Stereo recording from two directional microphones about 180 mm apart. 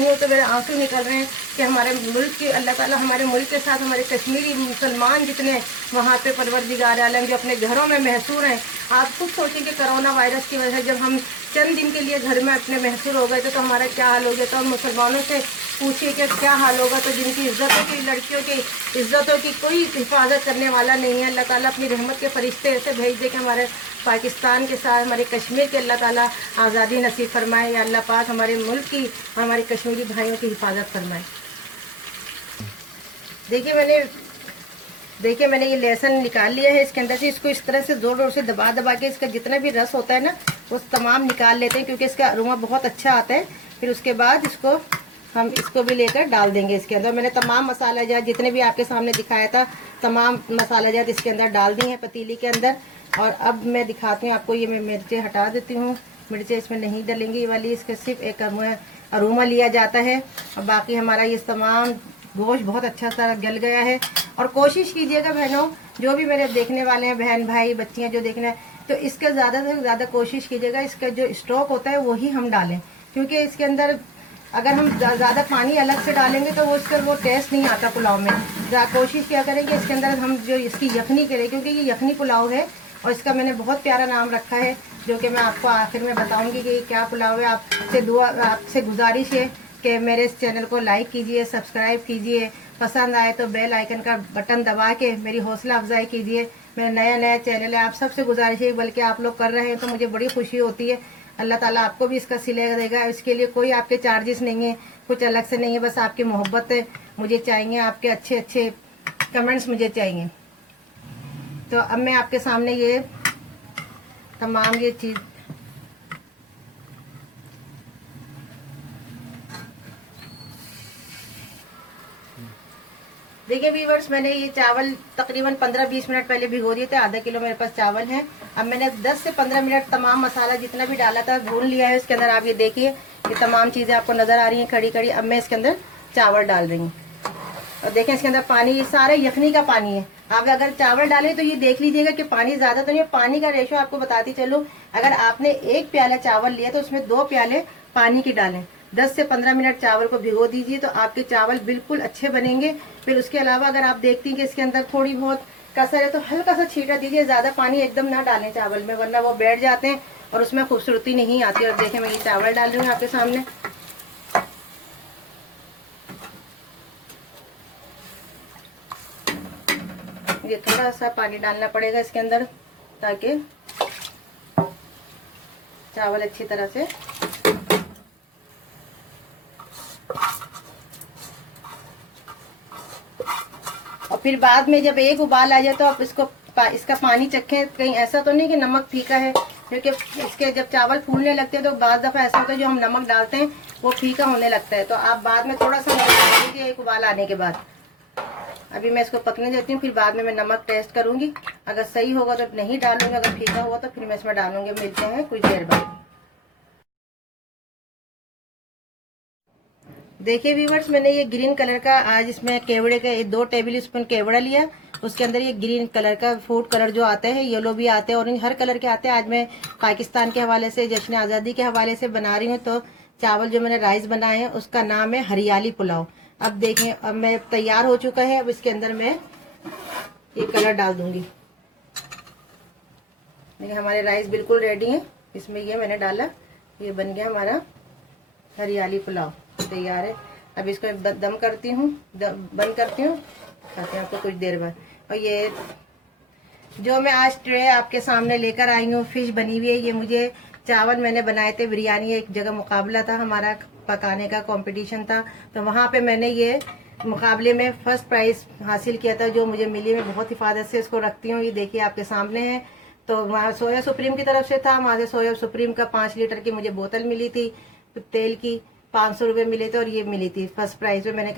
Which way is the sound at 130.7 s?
45° left (ahead or behind).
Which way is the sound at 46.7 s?
40° left (ahead or behind).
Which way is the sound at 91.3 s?
45° left (ahead or behind).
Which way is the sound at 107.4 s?
50° left (ahead or behind).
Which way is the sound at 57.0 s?
45° left (ahead or behind).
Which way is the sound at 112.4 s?
50° left (ahead or behind).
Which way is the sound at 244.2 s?
45° left (ahead or behind).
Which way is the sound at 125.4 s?
35° left (ahead or behind).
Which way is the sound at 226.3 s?
35° left (ahead or behind).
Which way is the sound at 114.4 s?
50° left (ahead or behind).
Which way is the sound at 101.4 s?
45° left (ahead or behind).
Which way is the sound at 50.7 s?
40° left (ahead or behind).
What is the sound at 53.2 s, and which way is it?
Speech, 40° left (ahead or behind).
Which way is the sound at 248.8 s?
40° left (ahead or behind).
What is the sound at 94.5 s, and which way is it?
Speech, 50° left (ahead or behind).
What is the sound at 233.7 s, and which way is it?
A woman's voice, 50° left (ahead or behind).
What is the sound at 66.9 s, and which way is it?
A woman's voice, 45° left (ahead or behind).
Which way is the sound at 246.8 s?
50° left (ahead or behind).